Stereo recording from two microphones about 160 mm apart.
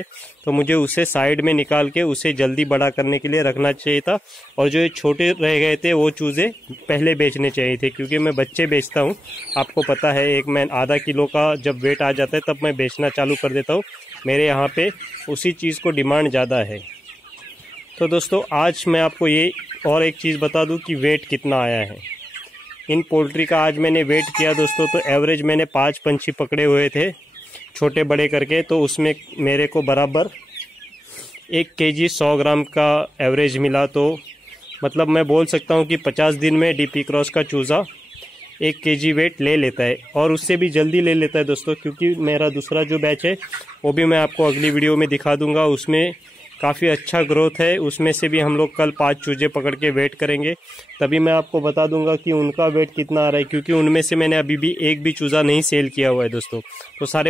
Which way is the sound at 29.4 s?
10° left (ahead or behind).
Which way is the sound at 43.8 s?
5° left (ahead or behind).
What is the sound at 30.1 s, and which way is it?
Speech, 25° left (ahead or behind).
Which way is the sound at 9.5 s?
Centre (ahead or behind).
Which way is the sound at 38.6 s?
5° left (ahead or behind).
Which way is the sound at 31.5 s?
Centre (ahead or behind).